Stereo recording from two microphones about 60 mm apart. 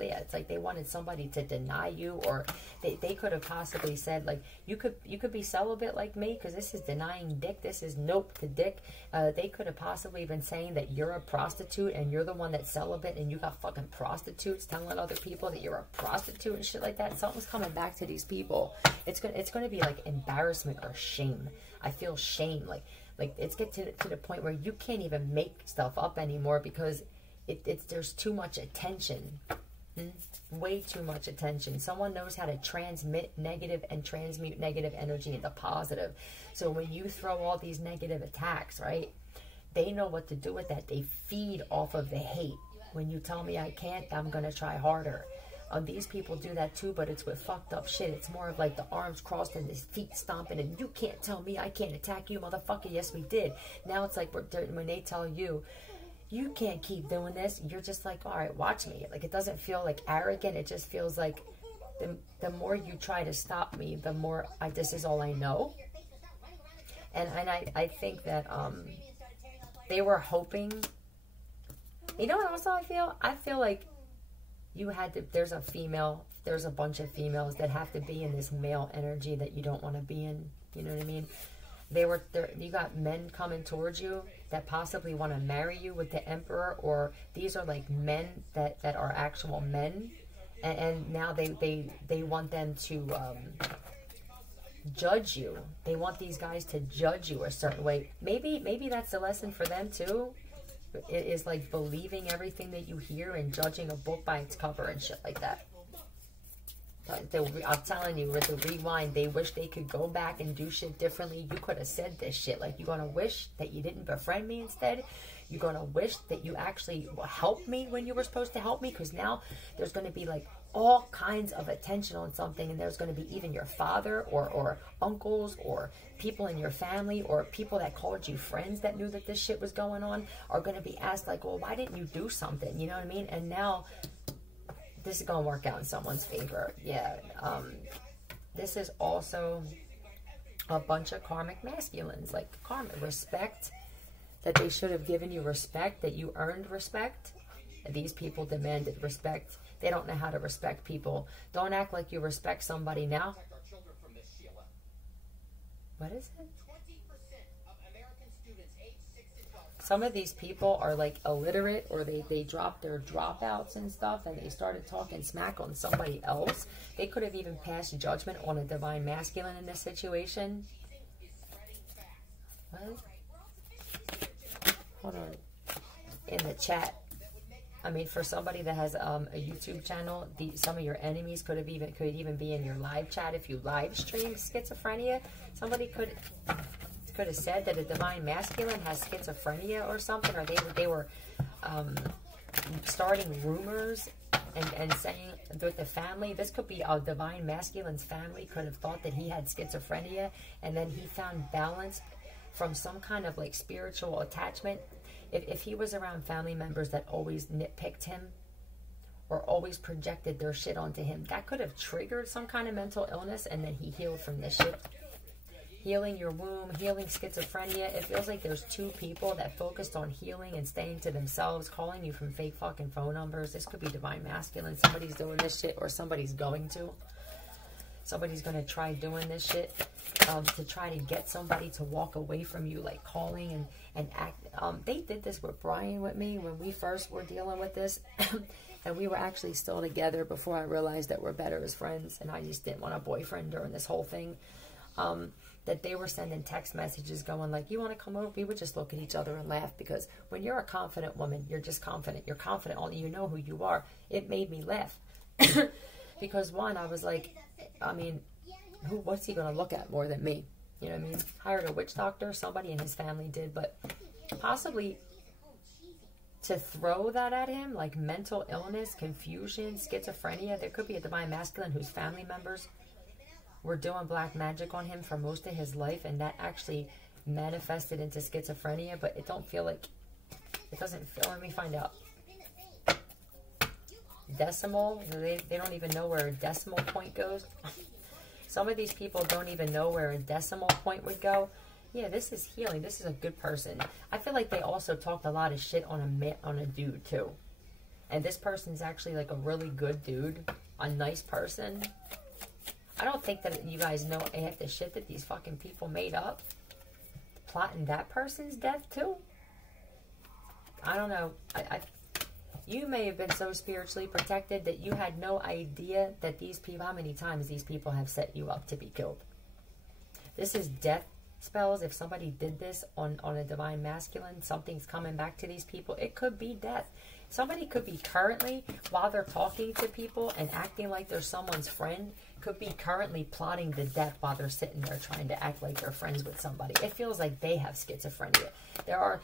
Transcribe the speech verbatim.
Yeah, it's like they wanted somebody to deny you, or they, they could have possibly said, like, you could you could be celibate like me, because this is denying dick. This is nope to dick. Uh, they could have possibly been saying that you're a prostitute and you're the one that's celibate, and you got fucking prostitutes telling other people that you're a prostitute and shit like that. Something's coming back to these people. It's gonna it's gonna be like embarrassment or shame. I feel shame. Like like it's get to to the point where you can't even make stuff up anymore, because it, it's there's too much attention. Way too much attention. Someone knows how to transmit negative and transmute negative energy into positive. So when you throw all these negative attacks, right, they know what to do with that. They feed off of the hate. When you tell me I can't, I'm going to try harder. Um, these people do that too, but it's with fucked up shit. It's more of like the arms crossed and the feet stomping, and you can't tell me I can't attack you, motherfucker. Yes, we did. Now it's like we're, when they tell you, you can't keep doing this, you're just like, all right, watch me. Like, it doesn't feel like arrogant. It just feels like the, the more you try to stop me, the more I, this is all I know. And, and I, I think that um, they were hoping, you know what also I feel? I feel like you had to, there's a female, there's a bunch of females that have to be in this male energy that you don't want to be in. You know what I mean? They were there. You got men coming towards you that possibly want to marry you with the Emperor, or these are like men that, that are actual men, and, and now they, they, they want them to um, judge you. They want these guys to judge you a certain way. Maybe maybe that's the lesson for them too. It is like believing everything that you hear and judging a book by its cover and shit like that. I'm telling you, with the rewind, they wish they could go back and do shit differently. You could have said this shit. Like, you're going to wish that you didn't befriend me instead. You're going to wish that you actually helped me when you were supposed to help me. Because now there's going to be, like, all kinds of attention on something. And there's going to be even your father or, or uncles or people in your family or people that called you friends that knew that this shit was going on are going to be asked, like, well, why didn't you do something? You know what I mean? And now this is going to work out in someone's favor. Yeah. Um, this is also a bunch of karmic masculines. Like, karmic respect, that they should have given you respect, that you earned respect. These people demanded respect. They don't know how to respect people. Don't act like you respect somebody now. What is it? Some of these people are like illiterate, or they, they dropped their dropouts and stuff, and they started talking smack on somebody else. They could have even passed judgment on a divine masculine in this situation. What? Hold on. In the chat. I mean, for somebody that has um, a YouTube channel, the, some of your enemies could have even could even be in your live chat if you live stream schizophrenia. Somebody could could have said that a divine masculine has schizophrenia or something, or they were they were um, starting rumors and and saying with the family. This could be a divine masculine's family could have thought that he had schizophrenia, and then he found balance from some kind of like spiritual attachment. If, if he was around family members that always nitpicked him or always projected their shit onto him, that could have triggered some kind of mental illness, and then he healed from this shit. Healing your womb, healing schizophrenia. It feels like there's two people that focused on healing and staying to themselves, calling you from fake fucking phone numbers. This could be divine masculine. Somebody's doing this shit, or somebody's going to. Somebody's going to try doing this shit um, to try to get somebody to walk away from you, like calling and, and act. Um, they did this with Brian with me when we first were dealing with this. And we were actually still together before I realized that we're better as friends. And I just didn't want a boyfriend during this whole thing. Um, that they were sending text messages going like, you want to come over? We would just look at each other and laugh, because when you're a confident woman, you're just confident. You're confident. Only you know who you are. It made me laugh. Because one, I was like, I mean, who? What's he going to look at more than me? You know what I mean? Hired a witch doctor. Somebody in his family did. But possibly to throw that at him, like mental illness, confusion, schizophrenia. There could be a divine masculine whose family members were doing black magic on him for most of his life. And that actually manifested into schizophrenia. But it don't feel like... It doesn't feel... Let me find out. Decimal, they, they don't even know where a decimal point goes. Some of these people don't even know where a decimal point would go. Yeah, this is healing. This is a good person. I feel like they also talked a lot of shit on a man, on a dude too. And this person's actually like a really good dude, a nice person. I don't think that you guys know half the shit that these fucking people made up, plotting that person's death too. I don't know. I. I You may have been so spiritually protected that you had no idea that these people, how many times these people have set you up to be killed. This is death spells. If somebody did this on, on a divine masculine, something's coming back to these people. It could be death. Somebody could be currently, while they're talking to people and acting like they're someone's friend, could be currently plotting the death while they're sitting there trying to act like they're friends with somebody. It feels like they have schizophrenia. There are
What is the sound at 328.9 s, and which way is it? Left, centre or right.
Speech, right.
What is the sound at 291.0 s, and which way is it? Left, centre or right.
Speech, right.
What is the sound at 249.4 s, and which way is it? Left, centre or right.
Speech, right.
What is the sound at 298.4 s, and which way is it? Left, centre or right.
Speech, right.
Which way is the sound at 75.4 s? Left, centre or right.
Right.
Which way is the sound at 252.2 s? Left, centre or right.
Right.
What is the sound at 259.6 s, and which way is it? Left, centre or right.
Speech, right.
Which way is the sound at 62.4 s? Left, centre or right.
Right.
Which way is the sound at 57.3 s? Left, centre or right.
Right.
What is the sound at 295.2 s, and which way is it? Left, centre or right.
Speech, right.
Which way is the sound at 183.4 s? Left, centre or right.
Right.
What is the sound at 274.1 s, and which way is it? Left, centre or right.
Speech, right.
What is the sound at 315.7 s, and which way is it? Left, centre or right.
Speech, right.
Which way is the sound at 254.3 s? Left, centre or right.
Right.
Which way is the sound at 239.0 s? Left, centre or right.
Right.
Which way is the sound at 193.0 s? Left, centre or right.
Centre.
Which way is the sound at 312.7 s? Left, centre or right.
Right.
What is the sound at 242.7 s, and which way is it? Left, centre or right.
Speech, right.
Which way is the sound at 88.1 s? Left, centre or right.
Centre.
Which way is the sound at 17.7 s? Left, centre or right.
Right.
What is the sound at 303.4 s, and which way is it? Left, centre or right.
Speech, right.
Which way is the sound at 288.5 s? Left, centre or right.
Right.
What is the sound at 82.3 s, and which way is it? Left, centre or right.
Speech, right.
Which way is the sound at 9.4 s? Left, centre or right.
Centre.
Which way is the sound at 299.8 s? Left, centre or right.
Right.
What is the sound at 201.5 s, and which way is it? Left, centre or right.
Speech, right.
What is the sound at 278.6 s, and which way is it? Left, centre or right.
Speech, centre.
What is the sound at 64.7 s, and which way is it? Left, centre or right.
A woman's voice, right.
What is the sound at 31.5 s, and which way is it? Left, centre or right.
Speech, right.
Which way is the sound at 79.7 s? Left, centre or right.
Centre.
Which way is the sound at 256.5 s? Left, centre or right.
Right.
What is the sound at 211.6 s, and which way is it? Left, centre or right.
Speech, centre.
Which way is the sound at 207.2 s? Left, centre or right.
Right.